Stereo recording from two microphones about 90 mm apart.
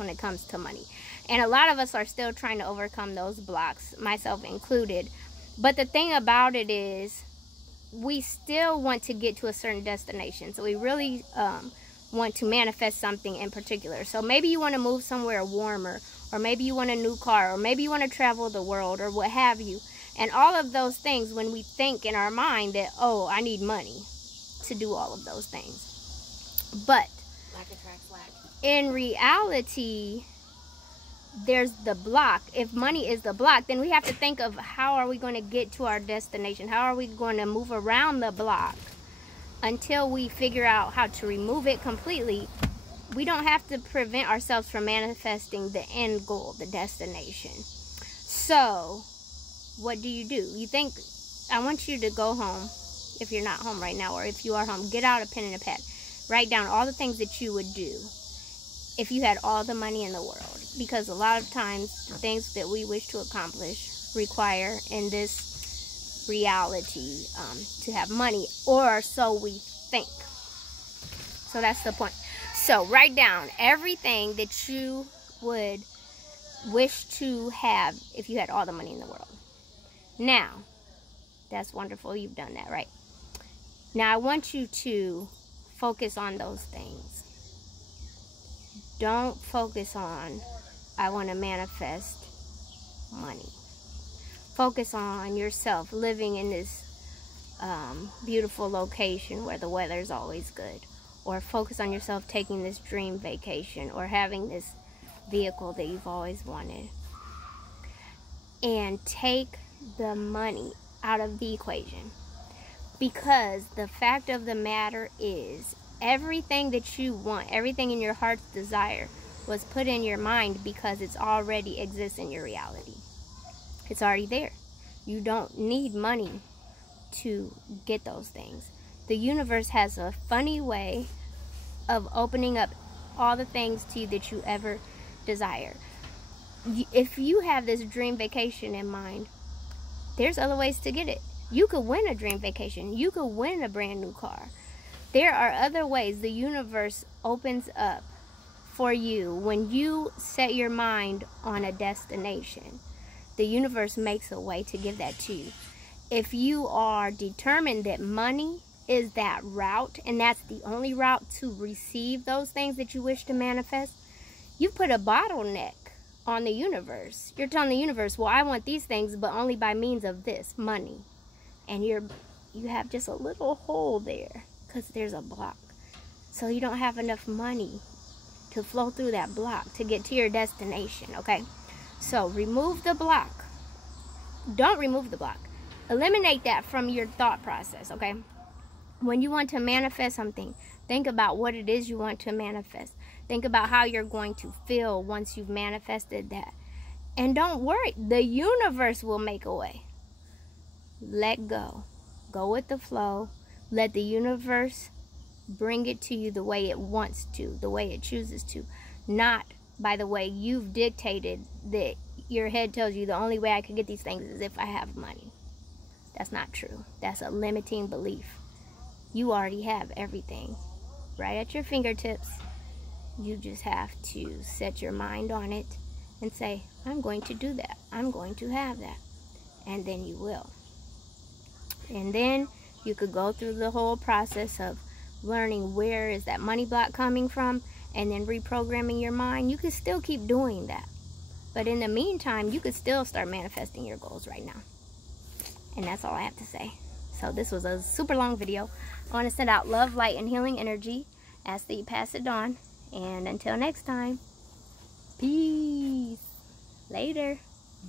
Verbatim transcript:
when it comes to money. And a lot of us are still trying to overcome those blocks, myself included. But the thing about it is, we still want to get to a certain destination. So we really um, want to manifest something in particular. So maybe you want to move somewhere warmer, or maybe you want a new car, or maybe you want to travel the world, or what have you. And all of those things, when we think in our mind that, oh, I need money to do all of those things. But in reality, there's the block. If money is the block, then we have to think of how are we going to get to our destination? How are we going to move around the block until we figure out how to remove it completely? We don't have to prevent ourselves from manifesting the end goal, the destination. So what do you do? You think, I want you to go home, if you're not home right now, or if you are home, get out a pen and a pad. Write down all the things that you would do if you had all the money in the world. Because a lot of times, the things that we wish to accomplish require, in this reality, um, to have money, or so we think. So that's the point. So write down everything that you would wish to have if you had all the money in the world. Now, that's wonderful. You've done that, right? Now, I want you to focus on those things. Don't focus on, I want to manifest money. Focus on yourself living in this um, beautiful location where the weather is always good. Or focus on yourself taking this dream vacation, or having this vehicle that you've always wanted. And take the money out of the equation. Because the fact of the matter is, everything that you want, everything in your heart's desire, was put in your mind because it's already exists in your reality. It's already there. You don't need money to get those things. The universe has a funny way of opening up all the things to you that you ever desire. If you have this dream vacation in mind, there's other ways to get it. You could win a dream vacation. You could win a brand new car. There are other ways the universe opens up for you when you set your mind on a destination. The universe makes a way to give that to you. If you are determined that money is that route, and that's the only route to receive those things that you wish to manifest, you've put a bottleneck on the universe. You're telling the universe, well, I want these things, but only by means of this, money. And you're you have just a little hole there because there's a block. So you don't have enough money to flow through that block to get to your destination, okay? So remove the block. Don't remove the block. Eliminate that from your thought process, okay? When you want to manifest something, think about what it is you want to manifest. Think about how you're going to feel once you've manifested that. And don't worry, the universe will make a way. Let go. Go with the flow. Let the universe bring it to you the way it wants to, the way it chooses to. Not by the way you've dictated that your head tells you the only way I can get these things is if I have money. That's not true. That's a limiting belief. You already have everything right at your fingertips. You just have to set your mind on it and say, I'm going to do that. I'm going to have that. And then you will. And then you could go through the whole process of learning where is that money block coming from, and then reprogramming your mind. You could still keep doing that. But in the meantime, you could still start manifesting your goals right now. And that's all I have to say. So this was a super long video. I want to send out love, light, and healing energy as that you pass it on. And until next time, peace. Later.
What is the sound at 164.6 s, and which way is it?
A woman's voice, 15° left (ahead or behind).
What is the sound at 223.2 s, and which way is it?
Speech, 15° left (ahead or behind).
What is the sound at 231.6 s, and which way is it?
Speech, 15° left (ahead or behind).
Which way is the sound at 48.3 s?
10° left (ahead or behind).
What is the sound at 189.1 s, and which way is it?
A woman's voice, 20° left (ahead or behind).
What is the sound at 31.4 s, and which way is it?
Speech, 10° left (ahead or behind).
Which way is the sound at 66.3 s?
10° left (ahead or behind).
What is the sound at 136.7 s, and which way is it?
Speech, 15° left (ahead or behind).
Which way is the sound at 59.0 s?
15° left (ahead or behind).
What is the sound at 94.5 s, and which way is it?
Speech, 15° left (ahead or behind).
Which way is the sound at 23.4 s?
10° left (ahead or behind).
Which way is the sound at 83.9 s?
15° left (ahead or behind).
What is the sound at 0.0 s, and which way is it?
Speech, 10° left (ahead or behind).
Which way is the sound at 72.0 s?
20° left (ahead or behind).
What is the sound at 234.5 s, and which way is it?
Speech, 15° left (ahead or behind).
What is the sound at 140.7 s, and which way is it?
Speech, 10° left (ahead or behind).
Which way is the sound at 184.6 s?
15° left (ahead or behind).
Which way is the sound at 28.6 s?
15° left (ahead or behind).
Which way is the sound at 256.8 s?
15° left (ahead or behind).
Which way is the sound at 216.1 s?
15° left (ahead or behind).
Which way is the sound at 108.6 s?
15° left (ahead or behind).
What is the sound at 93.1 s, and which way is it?
Speech, 20° left (ahead or behind).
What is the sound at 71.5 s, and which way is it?
Speech, 15° left (ahead or behind).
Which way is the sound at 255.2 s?
10° left (ahead or behind).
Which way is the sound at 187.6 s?
5° left (ahead or behind).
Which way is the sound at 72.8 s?
10° left (ahead or behind).